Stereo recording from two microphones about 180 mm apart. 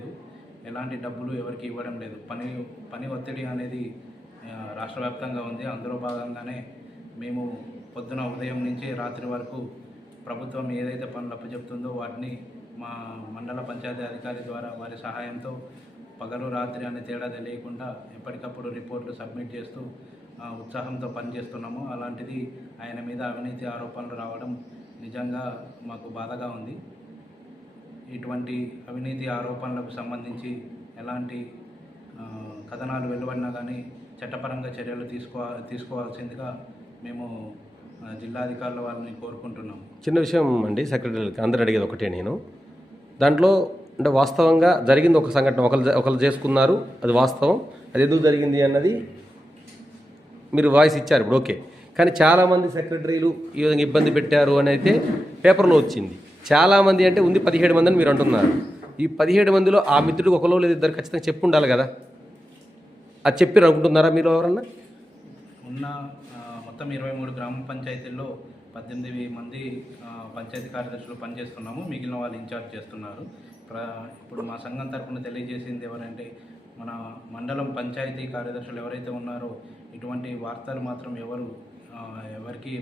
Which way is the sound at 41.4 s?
Centre (ahead or behind).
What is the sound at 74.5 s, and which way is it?
A man's voice, centre (ahead or behind).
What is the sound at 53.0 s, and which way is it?
A man's voice, 20° right (ahead or behind).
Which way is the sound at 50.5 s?
5° right (ahead or behind).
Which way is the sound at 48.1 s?
20° right (ahead or behind).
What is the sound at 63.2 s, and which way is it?
A man's voice, 5° right (ahead or behind).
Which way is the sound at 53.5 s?
Centre (ahead or behind).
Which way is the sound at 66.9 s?
Centre (ahead or behind).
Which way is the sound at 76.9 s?
5° left (ahead or behind).